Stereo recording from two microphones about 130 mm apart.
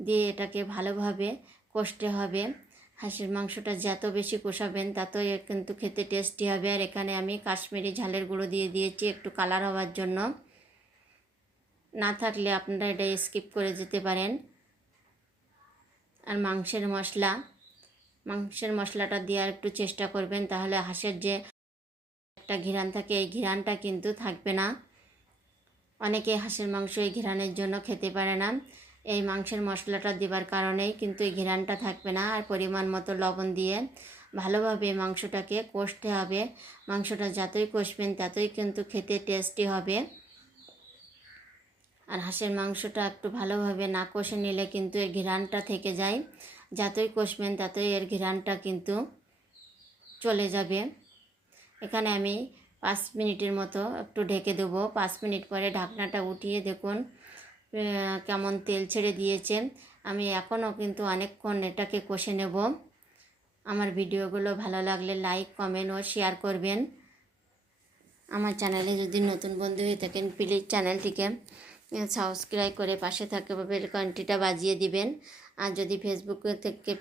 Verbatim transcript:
দিয়ে এটাকে ভালোভাবে কষতে হবে। হাঁসের মাংসটা যত বেশি কষাবেন তত কিন্তু খেতে টেস্টি হবে। আর এখানে আমি কাশ্মীরি ঝালের গুঁড়ো দিয়ে দিয়েছি একটু কালার হওয়ার জন্য। না থাকলে আপনারা এটা স্কিপ করে যেতে পারেন। আর মাংসের মশলা মাংসের মশলাটা দেওয়ার একটু চেষ্টা করবেন, তাহলে হাঁসের যে একটা ঘ্রাণ থাকে এই ঘ্রাণটা কিন্তু থাকবে না। অনেকে হাঁসের মাংস এই ঘ্রাণের জন্য খেতে পারে না। এই মাংসের মশলাটা দেওয়ার কারণেই কিন্তু এই ঘ্রাণটা থাকবে না। আর পরিমাণ মতো লবণ দিয়ে ভালোভাবে মাংসটাকে কষতে হবে। মাংসটা যতই কষবেন ততই কিন্তু খেতে টেস্টি হবে। আর হাঁসের মাংসটা একটু ভালোভাবে না কষে নিলে কিন্তু এর ঘ্রাণটা থেকে যায়। যতই কষবেন ততই এর ঘ্রাণটা কিন্তু চলে যাবে। এখানে আমি পাঁচ মিনিটের মতো একটু ঢেকে দেবো। পাঁচ মিনিট পরে ঢাকনাটা উঠিয়ে দেখুন কেমন তেল ছেড়ে দিয়েছে। আমি এখনও কিন্তু অনেকক্ষণ এটাকে কষে নেব। আমার ভিডিওগুলো ভালো লাগলে লাইক কমেন্ট ও শেয়ার করবেন। আমার চ্যানেলে যদি নতুন বন্ধু হয়ে থাকেন প্লিজ চ্যানেলটিকে সাবস্ক্রাইব করে পাশে থাকা বেল ঘন্টিটা বাজিয়ে দিবেন। আর যদি ফেসবুক থেকে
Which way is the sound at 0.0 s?
15° right (ahead or behind).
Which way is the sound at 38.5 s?
15° right (ahead or behind).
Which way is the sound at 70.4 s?
15° right (ahead or behind).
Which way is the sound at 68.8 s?
35° right (ahead or behind).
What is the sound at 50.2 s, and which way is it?
A woman's voice, 15° right (ahead or behind).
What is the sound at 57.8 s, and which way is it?
A woman's voice, 15° right (ahead or behind).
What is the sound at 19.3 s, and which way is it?
A woman's voice, 15° right (ahead or behind).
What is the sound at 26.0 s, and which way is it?
A woman's voice, 15° right (ahead or behind).